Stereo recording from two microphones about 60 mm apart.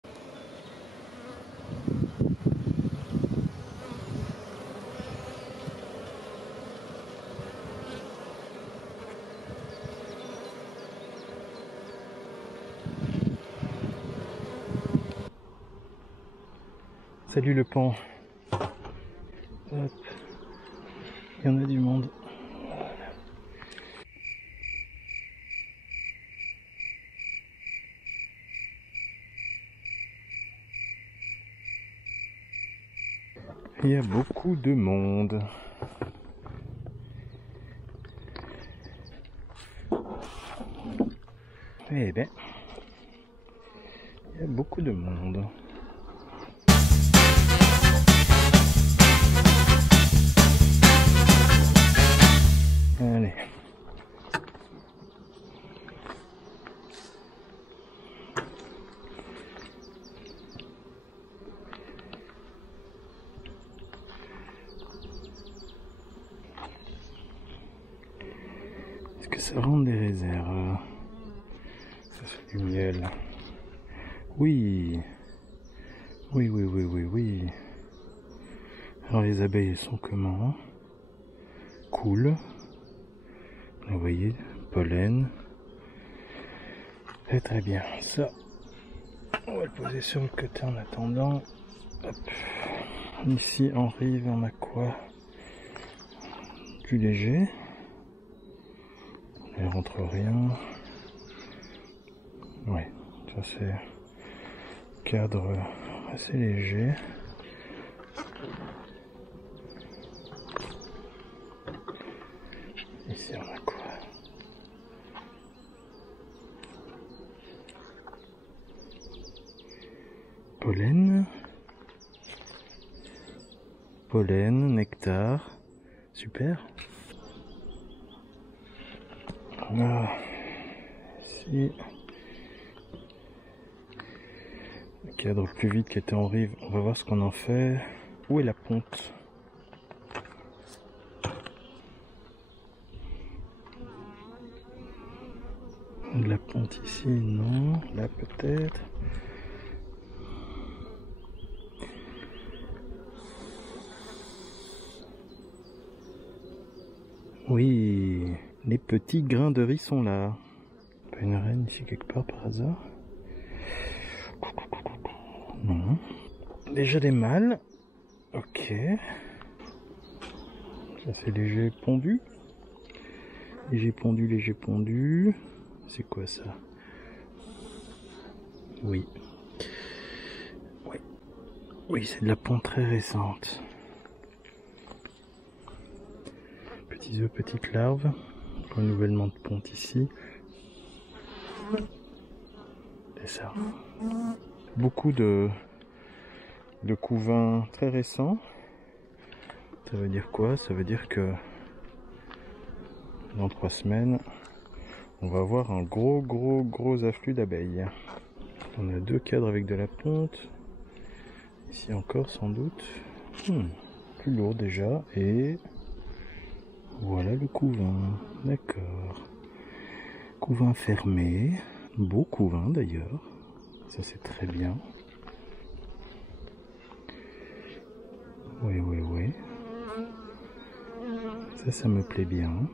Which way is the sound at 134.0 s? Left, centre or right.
Left.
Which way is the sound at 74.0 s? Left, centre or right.
Left.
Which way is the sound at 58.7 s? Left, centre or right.
Left.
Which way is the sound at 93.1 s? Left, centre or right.
Left.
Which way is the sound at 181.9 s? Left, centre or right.
Left.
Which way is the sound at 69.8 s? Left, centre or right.
Left.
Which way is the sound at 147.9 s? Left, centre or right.
Left.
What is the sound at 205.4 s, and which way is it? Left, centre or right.
Speech, left.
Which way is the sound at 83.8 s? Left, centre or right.
Left.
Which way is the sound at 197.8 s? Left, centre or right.
Left.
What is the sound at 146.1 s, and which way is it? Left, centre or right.
Insect, left.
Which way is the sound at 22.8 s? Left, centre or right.
Left.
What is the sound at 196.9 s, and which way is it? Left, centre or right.
Speech, left.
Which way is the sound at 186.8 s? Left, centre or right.
Left.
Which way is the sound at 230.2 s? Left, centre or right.
Left.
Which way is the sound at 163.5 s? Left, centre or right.
Left.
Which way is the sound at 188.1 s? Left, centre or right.
Centre.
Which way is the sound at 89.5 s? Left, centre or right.
Left.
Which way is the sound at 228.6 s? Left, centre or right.
Centre.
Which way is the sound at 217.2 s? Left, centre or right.
Left.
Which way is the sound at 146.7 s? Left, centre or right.
Left.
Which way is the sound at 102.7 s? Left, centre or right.
Left.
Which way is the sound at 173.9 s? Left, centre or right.
Left.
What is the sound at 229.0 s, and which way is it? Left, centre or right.
Insect, left.